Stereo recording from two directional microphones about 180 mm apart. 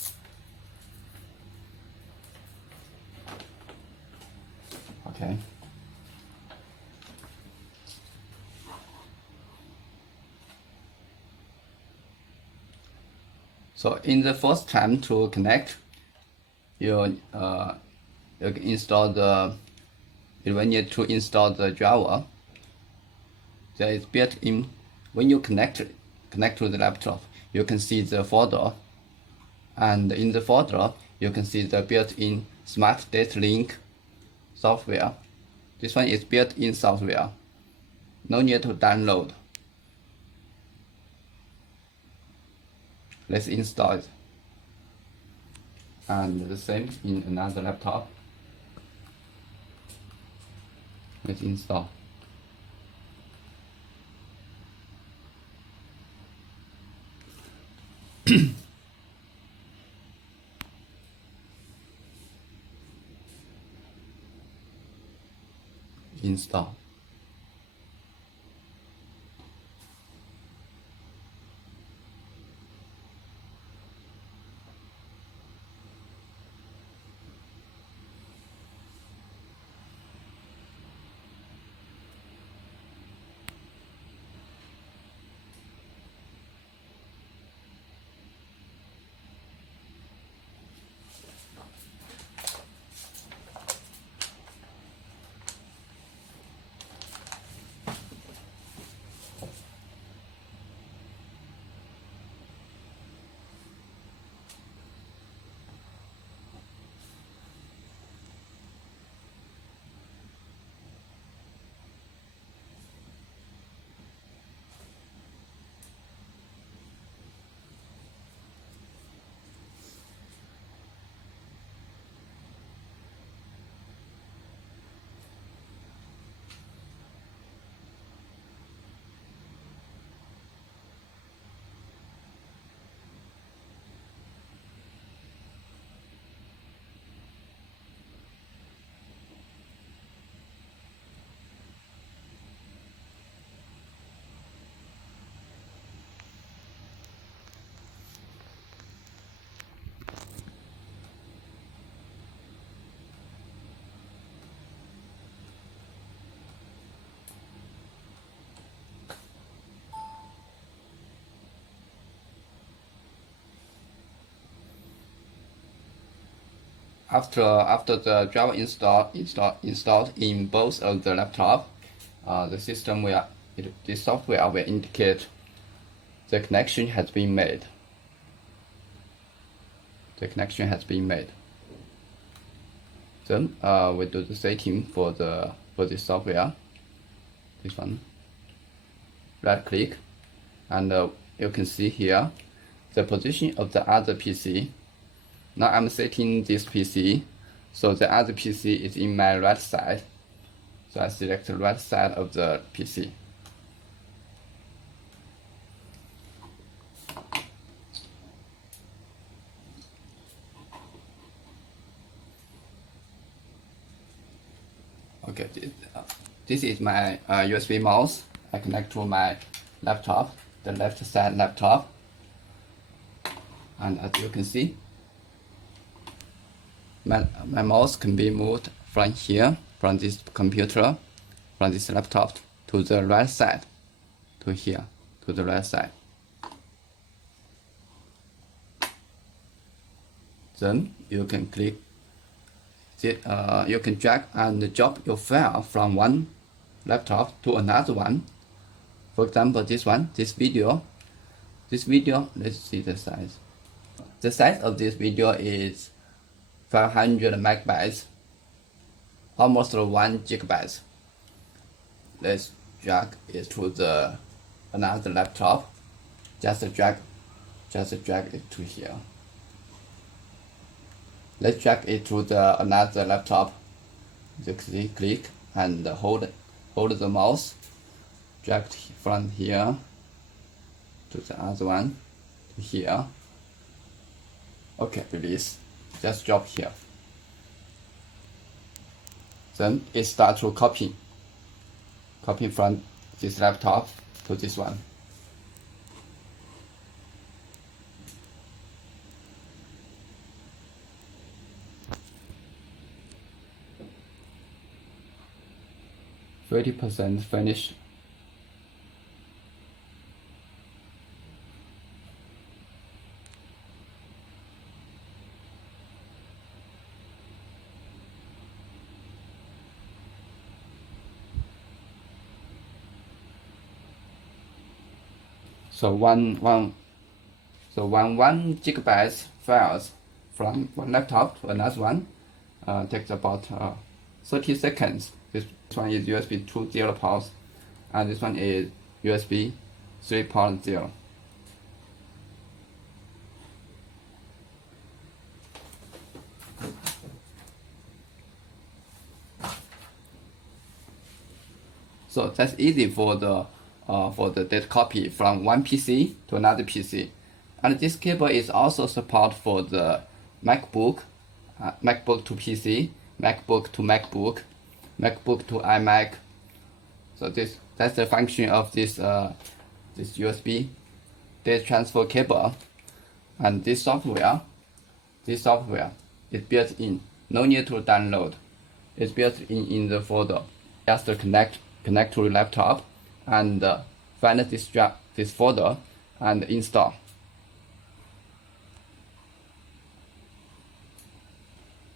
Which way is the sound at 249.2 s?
55° right (ahead or behind).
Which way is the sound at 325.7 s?
35° right (ahead or behind).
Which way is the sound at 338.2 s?
40° right (ahead or behind).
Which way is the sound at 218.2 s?
30° right (ahead or behind).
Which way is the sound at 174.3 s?
45° right (ahead or behind).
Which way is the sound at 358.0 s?
45° right (ahead or behind).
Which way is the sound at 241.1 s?
85° right.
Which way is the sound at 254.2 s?
45° right (ahead or behind).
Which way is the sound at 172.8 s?
65° right (ahead or behind).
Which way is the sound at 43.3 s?
70° right (ahead or behind).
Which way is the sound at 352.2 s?
50° right (ahead or behind).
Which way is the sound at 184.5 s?
50° right (ahead or behind).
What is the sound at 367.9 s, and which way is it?
Speech, 50° right (ahead or behind).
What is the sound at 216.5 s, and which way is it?
Speech, 70° right (ahead or behind).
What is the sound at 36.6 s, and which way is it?
Speech, 75° right (ahead or behind).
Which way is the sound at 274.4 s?
40° right (ahead or behind).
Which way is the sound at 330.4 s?
40° right (ahead or behind).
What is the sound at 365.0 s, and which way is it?
Speech, 45° right (ahead or behind).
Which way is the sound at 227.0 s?
65° right (ahead or behind).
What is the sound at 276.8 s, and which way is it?
Speech, 40° right (ahead or behind).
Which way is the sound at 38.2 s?
70° right (ahead or behind).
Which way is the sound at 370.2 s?
55° right (ahead or behind).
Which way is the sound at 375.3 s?
55° right (ahead or behind).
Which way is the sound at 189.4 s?
50° right (ahead or behind).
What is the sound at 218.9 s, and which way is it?
Speech, 20° right (ahead or behind).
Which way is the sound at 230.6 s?
60° right (ahead or behind).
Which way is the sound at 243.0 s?
65° right (ahead or behind).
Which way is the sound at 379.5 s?
55° right (ahead or behind).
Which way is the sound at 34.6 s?
60° right (ahead or behind).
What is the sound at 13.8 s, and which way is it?
Speech, 65° right (ahead or behind).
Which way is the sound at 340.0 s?
40° right (ahead or behind).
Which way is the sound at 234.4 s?
70° right (ahead or behind).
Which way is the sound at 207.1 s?
10° left (ahead or behind).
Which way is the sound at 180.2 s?
55° right (ahead or behind).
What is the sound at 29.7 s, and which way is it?
Speech, 65° right (ahead or behind).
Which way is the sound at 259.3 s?
55° right (ahead or behind).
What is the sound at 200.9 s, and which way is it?
Speech, 45° right (ahead or behind).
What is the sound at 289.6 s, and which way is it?
Speech, 25° right (ahead or behind).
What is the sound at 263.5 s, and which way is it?
Speech, 70° right (ahead or behind).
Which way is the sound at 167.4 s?
65° right (ahead or behind).